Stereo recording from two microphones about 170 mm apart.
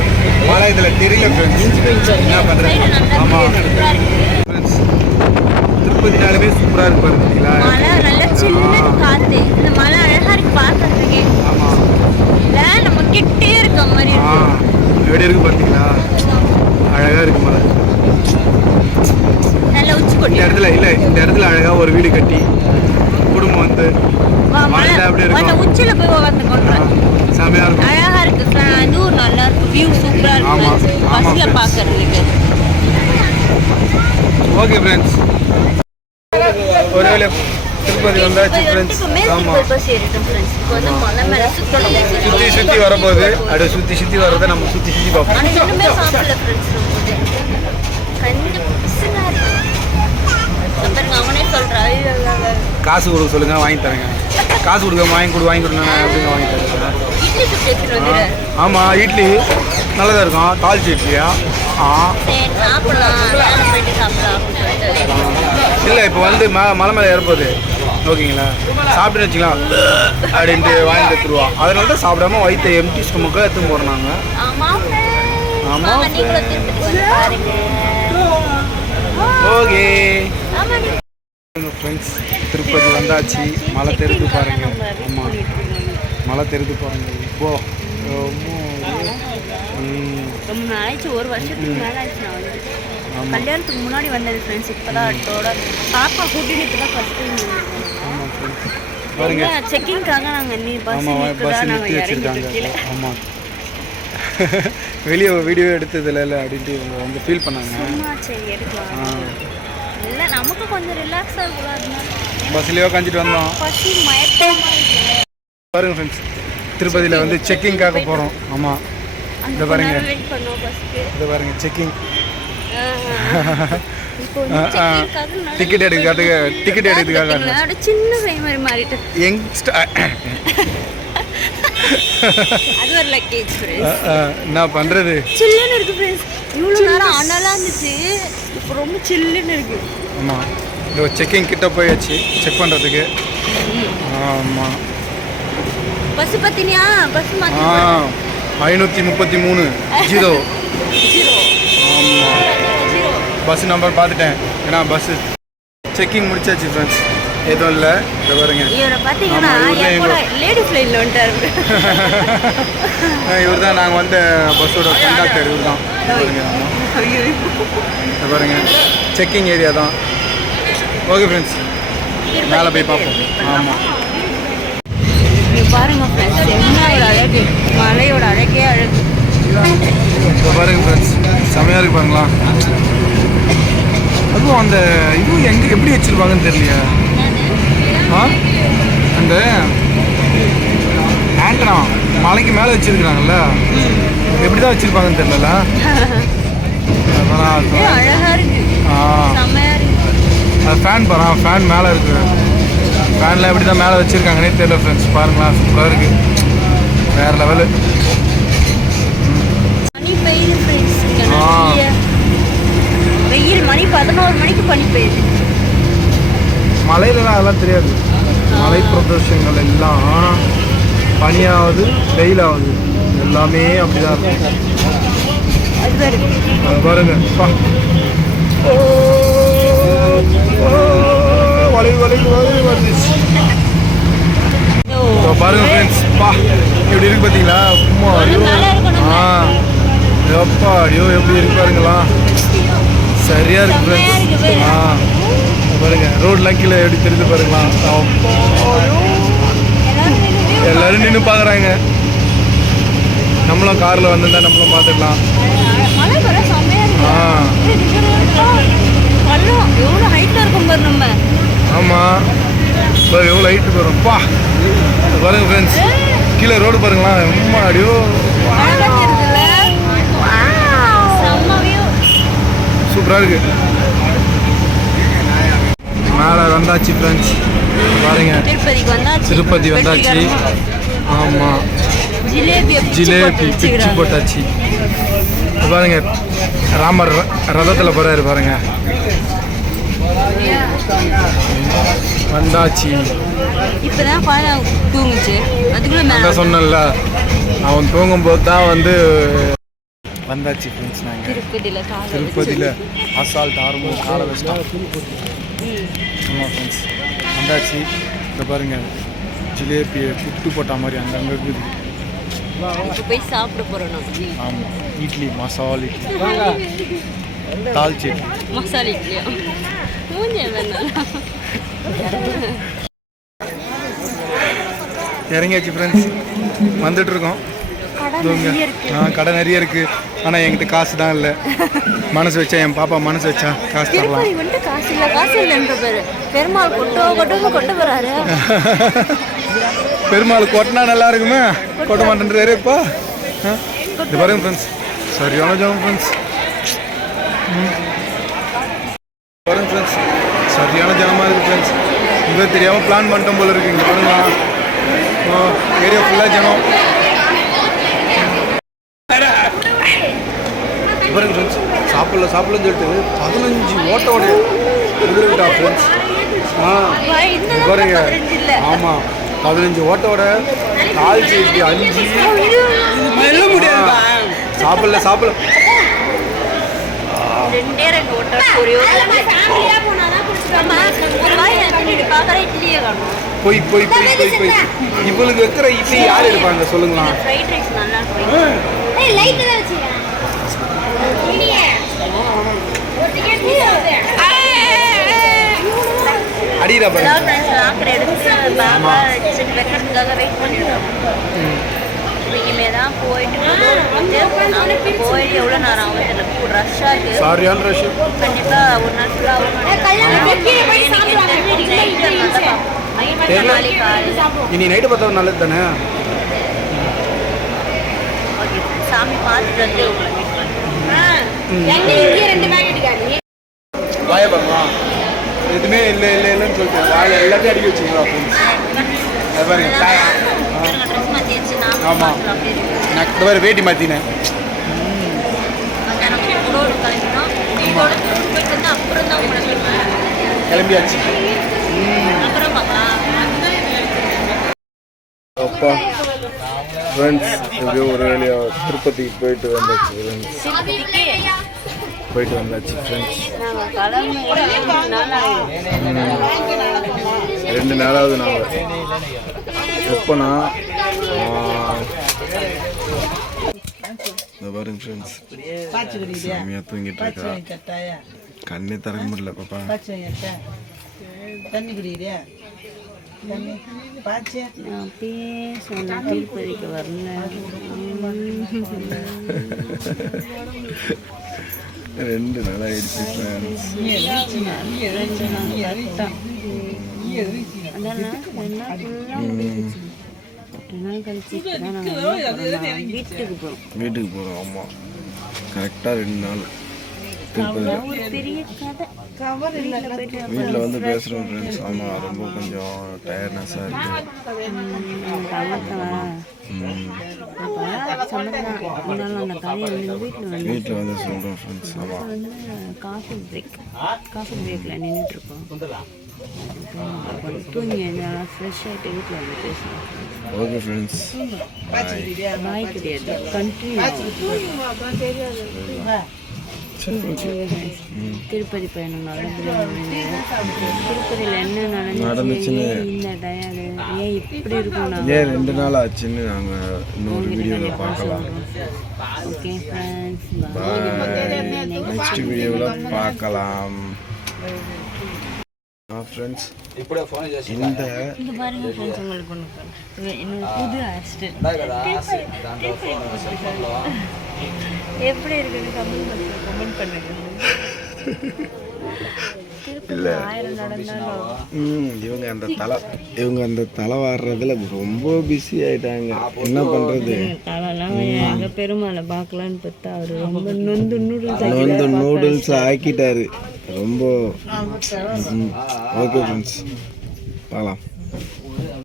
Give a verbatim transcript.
மழை இதில் தெரியல ஃப்ரெண்ட்ஸ், என்ன பண்ணுறது. ஆமாம் ஃப்ரெண்ட்ஸ், திருப்பதினாலுமே சூப்பராக இருக்கு பாருங்களா, மழை நல்லா சில்லுன்னு காற்று, இந்த மழை அழகாக இருக்கு பார்க்கறதுக்கே. ஆமாம், இல்லை நம்ம கிட்டே இருக்க மாதிரி இருக்கு. எப்படி இருக்கு பார்த்தீங்களா, அழகாக இருக்கு மழை. நல்ல உச்சி கொட்டி இந்த இடத்துல இல்லை, இந்த இடத்துல அழகாக ஒரு வீடு கட்டி குடும்பம் வந்து மழை அப்படியே இருக்கும். உச்சியில் போய் உட்காந்துக்கோங்க, செமையாக இருக்கும், அழகாக இருக்கு. அதுவும் நல்லா இருக்கு, வியூ சூப்பராக இருக்கு பஸ்ஸில் பார்க்கறதுக்கு. ஓகே ஃப்ரெண்ட்ஸ், ஒருவேளை திருப்பதி வந்தாச்சு ஃப்ரெண்ட்ஸ். ஆமாம், சுற்றி சுற்றி வரப்போகுது, அப்படியே சுற்றி சுற்றி வரதை நம்ம சுற்றி சுற்றி பார்ப்போம். காசு கொடுக்க சொல்லுங்க, வாங்கி தரேங்க. காசு கொடுக்க வாங்கி கொடு வாங்கி கொடுங்க அப்படிங்க வாங்கி தரேன். ஆமாம், இட்லி நல்லதாக இருக்கும், தாளிச்சி இட்லியா? ஆ இல்லை, இப்போ வந்து ம மலை மேலே ஏறப்போகுது ஓகேங்களா, சாப்பிட்டுன்னு வச்சுக்கலாம் அப்படின்ட்டு வாங்கி தருவோம். அதனால தான் சாப்பிடாம வயிற்று எம்டி ஸ்டொமக்காக எடுத்துன்னு போகிறோம் நாங்கள். ஆமாம், ஓகே ஃப்ரெண்ட்ஸ், திருப்பதி வந்தாச்சு. மழை தெரிந்து பாருங்க. ஆமாம், மழை தெரிந்து பாருங்க. இப்போ ரொம்ப நாளாச்சு, ஒரு வருஷத்துக்கு மேலே ஆச்சு. நான் வந்து கல்யாணத்துக்கு முன்னாடி வந்தது ஃப்ரெண்ட்ஸ். இப்போ தான் அடுத்தோட பாப்பா கூட்டிட்டு இப்போ தான் ஃபஸ்ட் டைம் பாருங்க. செக்கிங்காக நாங்கள் நீ பஸ் நாங்கள் இறங்கிட்டு. ஆமாம், வெளியே வீடியோ எடுத்ததில்ல இல்லை அப்படின்ட்டு வந்து ஃபீல் பண்ணாங்க. சரி எடுக்கலாம் இல்லை, நமக்கு கொஞ்சம் ரிலாக்ஸாக இருக்கலாம். பஸ்லேயோ உட்காந்துட்டு வந்தோம். பசி மயக்கமாக பாருங்க ஃப்ரெண்ட்ஸ், திருப்பதியில் வந்து செக்கிங்காக போகிறோம். ஆமாம், இதை பாருங்க, இதை பாருங்க செக்கிங். டிக்கெட் எடுக்கிறதுக்காக டிக்கெட் எடுக்கிறதுக்காக சின்ன பிரைமரி மாறிட்டு யங்ஸ்டர் அது ஒரு லக்கேஜ் ஃப்ரெண்ட்ஸ். என்ன பண்றது, சில்லுன்னு இருக்கு ஃப்ரெண்ட்ஸ். இவ்வளவு நேரம் அனலா இருந்துச்சு, இப்போ ரொம்ப சில்லுன்னு இருக்கு. ஆமா, இந்த செக்கிங் கிட்ட போயாச்சு செக் பண்றதுக்கு. ஆமா, பஸ் பத்தினியா பஸ் மாத்தி ஐநூற்றி முப்பத்தி மூணு ஜீரோ ஜீரோ. ஆமா, பஸ் நம்பர் பார்த்துட்டேன், ஏன்னா பஸ் செக்கிங் முடிச்சாச்சு ஃப்ரெண்ட்ஸ், எதுவும் இல்லை. இதை பாருங்க, இவரை பார்த்தீங்கன்னா லேடிஸ் லைனில் வந்துட்டார். இவர் தான் நாங்கள் வந்த பஸ்ஸோட கண்டக்டர். இவர் தான் பாருங்க. இதை பாருங்க, செக்கிங் ஏரியா தான். ஓகே ஃப்ரெண்ட்ஸ், மேலே போய் பார்ப்போம். ஆமாம், பாருங்க ஃப்ரெண்ட்ஸ், என்ன ஒரு அழகு, மலையோட அழகே அழகு. இப்போ பாருங்க ஃப்ரெண்ட்ஸ், செமையாக இருக்கு பாருங்களா. அதுவும் அந்த இது எங்கே எப்படி வச்சுருப்பாங்கன்னு தெரியலையா? ஆ அந்த ஆண்டனா மலைக்கு மேலே வச்சுருக்குறாங்கல்ல, எப்படி தான் வச்சுருப்பாங்கன்னு தெரியல. அது ஃபேன் பாரு, ஃபேன் மேலே இருக்குது. ஃபேன்லாம் எப்படி தான் மேலே வச்சுருக்காங்கன்னே தெரியல ஃப்ரெண்ட்ஸ். பாருங்களா, சூப்பராக இருக்குது, வேறு லெவலு. வெயில் மணி பதினோரு மணிக்கு பனி பெய்யுது. மலையிலலாம் அதெல்லாம் தெரியாது. மலை பிரதேசங்கள் எல்லாம் பனியாவது வெயிலாகுது, எல்லாமே அப்படிதான் இருக்கும். அது பாருங்க, வளைவு வளைவு வளைவு வந்துச்சு. பாருங்க ஃப்ரெண்ட்ஸ், பா எப்படி இருக்கு பார்த்தீங்களா? சும்மா ஆ எப்பா ஐயோ எப்படி இருக்கு பாருங்களா, சரியா இருக்கு ஃப்ரெண்ட்ஸ். ஆ பாருங்க, ரோட்லாம் கீழே எப்படி தெரிஞ்சு பாருங்களா. எல்லாரும் நின்று பார்க்குறாங்க. நம்மளும் காரில் வந்திருந்தா நம்மளும் பார்த்துக்கலாம். ஆ ஆமாம், இப்போ எவ்வளோ ஹைட்டு வரும் பா. பாருங்க ஃப்ரெண்ட்ஸ், கீழே ரோடு பாருங்களா, எம்மா அடியோ சூப்பராக இருக்கு. மேலே வந்தாச்சு ஃப்ரெண்ட்ஸ், பாருங்க திருப்பதி வந்தாச்சு. ஆமாம், ஜிலேபி பிச்சு போட்டாச்சு. பாருங்க, ராமர் ரதத்தில் போறாரு பாருங்க. வந்தாச்சு. சொன்னல, அவன் தூங்கும் போது தான் வந்து வந்தாச்சு ஃப்ரெண்ட்ஸ். நாங்கள் திருப்பதியில் அசால்ட் ஆரம்பம் காலை வச்சிட்டோம். ஆமாம் ஃப்ரெண்ட்ஸ், வந்தாச்சு. இப்போ பாருங்கள், ஜிலேபியை புட்டு போட்ட மாதிரி அங்கங்கே இருக்குது. இப்போ போய் சாப்பிட போகிறோம் நம்ம. ஆமாம், இட்லி மசால் இட்லி தால்ச்சி மசாலா இட்லியா மூஞ்சே வேணாம். இறங்கியாச்சு ஃப்ரெண்ட்ஸ், வந்துட்டு இருக்கோம். ஆ கடை நிறைய இருக்கு, ஆனால் என்கிட்ட காசு தான் இல்லை. மனசு வச்சா என் பாப்பா மனசு வச்சா காசு தரலாம். காசு இல்லை காசு இல்லைன்ற பேர் பெருமாள் கொட்டோ கொட்டோ கொட்ட போறாரு. பெருமாள் கொட்டினா நல்லா இருக்குமே, கொட்ட மாட்டேன்றாரு இப்போ. இது பாருங்க ஃப்ரெண்ட்ஸ், சரியான ஜாம் ஃப்ரெண்ட்ஸ். பாருங்க ஃப்ரெண்ட்ஸ், சரியான ஜாமாக இருக்குது ஃப்ரெண்ட்ஸ். இங்கே தெரியாமல் பிளான் பண்ணிட்டோம் போல இருக்கு. இங்கே பாருங்களா, ஏரியா ஃபுல்லாக ஜனம். பாருங்க ஃப்ரெண்ட்ஸ், சாப்பிடல சாப்பிடலன்னு சொல்லிட்டு பதினஞ்சு ஓட்டோடைய விழுந்துட்டா ஃப்ரெண்ட்ஸ். ஆ பாருங்க, ஆமாம் பதினஞ்சு ஓட்டோட தால்ச்சி இட்லி அஞ்சு. சாப்பிடல சாப்பிடல போய் போய் போய் போய் போய் இவளுக்கு வைக்கிற இட்லி யார் எடுப்பாங்க சொல்லுங்களா? அடிடா பாருங்க. சரியான ரஷ். கண்டிப்பா ஒரு நாள் ஃபுல்லா இனி நைட்டு பார்த்தா நல்லது தானே. சாமி பார்த்துட்டு வந்து வாய பாருமா, எதுவுமே இல்லை இல்லை இல்லைன்னு சொல்லிட்டு வாயை எல்லாத்தையும் அடிக்க வச்சுங்களா அது பாருங்க. ஆமாம், நான் இந்த மாதிரி வேட்டி மாற்றினேன். கிளம்பியாச்சு. அப்பா ஃப்ரெண்ட்ஸ், எப்படியோ ஒரு வேலையாக திருப்பதிக்கு போயிட்டு வந்தாச்சு ஃப்ரெண்ட்ஸ். போயிட்டு வந்தாச்சு ஃப்ரெண்ட்ஸ். ரெண்டு நாளாவது நாங்கள் எப்போனா இந்த பாருங்க ஃப்ரெண்ட்ஸ், செம்மையாக தூங்கிட்டு இருக்கா. கண்ணே திறக்க முடியல பாப்பா. தண்ணி குடிக்கிறியா? திருப்பதிக்கு வரல. ரெண்டு நாள் ஆயிடுச்சு ஃப்ரெண்ட்ஸ். வீட்டுக்கு போகிறோம் வீட்டுக்கு போகிறோம் ஆமாம், கரெக்டாக ரெண்டு நாள் வீட்டில் வந்து பேசுகிறோம் ஃப்ரெண்ட்ஸ். ஆமாம், ரொம்ப கொஞ்சம் டயர்ட்னஸாக இருக்குது. வீட்டில் வந்து சொல்கிறோம் ஃப்ரெண்ட்ஸ். ஆமாம், காஃபி பிரேக் காஃபி பிரேக்கில் நின்றுட்டுருக்கோம். தூங்கி நல்லா ஃப்ரெஷ் ஆகிட்டு வீட்டில் வந்து பேசுகிறோம். ஓகே ஃப்ரெண்ட்ஸ், பாய் கிடையாது கண்டினியூ. திருப்பதி பயணம் நல்லபடியாக திருப்பதியில் என்ன நடந்துச்சுன்னு இந்த டயர்டு ஏன் இப்படி இருக்கும் ஏன் ரெண்டு நாள் ஆச்சுன்னு நாங்கள் இன்னொரு வீடியோவில் பார்க்கலாம். ஓகே ஃப்ரெண்ட்ஸ், நெக்ஸ்ட் வீடியோவில் பார்க்கலாம். ஃப்ரெண்ட்ஸ் இந்த பாருங்க ஃப்ரெண்ட்ஸ், உங்களுக்கு ஒன்று இன்னொரு புது ஹேர்ஸ்டைல் எப்படி இருக்குன்னு கமெண்ட் பண்ணுங்க கமெண்ட் பண்ணுங்க. இல்லை இவங்க அந்த தலை இவங்க அந்த தலை வாடுறதுல ரொம்ப பிஸி ஆயிட்டாங்க. என்ன பண்றது, தலைலாம் எங்க பெருமாளை பார்க்கலான்னு பார்த்தா அவர் ரொம்ப நொந்து நூடுல்ஸ் நொந்து நூடுல்ஸ் ஆக்கிட்டாரு ரொம்ப. ஓகே ஃப்ரெண்ட்ஸ், பார்க்கலாம்.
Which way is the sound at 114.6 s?
60° left (ahead or behind).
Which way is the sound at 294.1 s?
20° left (ahead or behind).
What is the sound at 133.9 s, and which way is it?
Speech, 5° right (ahead or behind).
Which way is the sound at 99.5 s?
15° left (ahead or behind).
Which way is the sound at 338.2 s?
10° right (ahead or behind).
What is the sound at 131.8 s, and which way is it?
Speech, 5° right (ahead or behind).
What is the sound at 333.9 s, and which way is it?
Speech, 20° left (ahead or behind).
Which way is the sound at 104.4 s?
5° right (ahead or behind).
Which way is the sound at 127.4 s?
20° left (ahead or behind).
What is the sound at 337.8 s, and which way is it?
Speech, 10° left (ahead or behind).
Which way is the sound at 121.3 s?
20° right (ahead or behind).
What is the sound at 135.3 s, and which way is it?
Speech, 20° left (ahead or behind).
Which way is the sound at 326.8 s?
5° right (ahead or behind).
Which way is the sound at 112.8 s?
5° right (ahead or behind).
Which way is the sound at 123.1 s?
10° right (ahead or behind).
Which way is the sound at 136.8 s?
20° left (ahead or behind).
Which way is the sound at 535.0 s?
10° left (ahead or behind).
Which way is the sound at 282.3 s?
30° left (ahead or behind).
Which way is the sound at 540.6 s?
10° left (ahead or behind).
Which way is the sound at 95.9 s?
55° left (ahead or behind).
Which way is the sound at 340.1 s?
5° right (ahead or behind).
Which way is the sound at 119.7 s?
20° right (ahead or behind).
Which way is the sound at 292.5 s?
5° left (ahead or behind).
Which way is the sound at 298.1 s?
Centre (ahead or behind).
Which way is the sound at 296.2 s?
Centre (ahead or behind).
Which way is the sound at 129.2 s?
Centre (ahead or behind).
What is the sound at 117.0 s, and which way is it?
Speech, 10° right (ahead or behind).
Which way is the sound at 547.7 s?
5° left (ahead or behind).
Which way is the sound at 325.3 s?
10° right (ahead or behind).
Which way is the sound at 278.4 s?
25° left (ahead or behind).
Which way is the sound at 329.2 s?
10° right (ahead or behind).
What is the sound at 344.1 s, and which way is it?
Speech, 10° right (ahead or behind).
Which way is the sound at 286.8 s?
Centre (ahead or behind).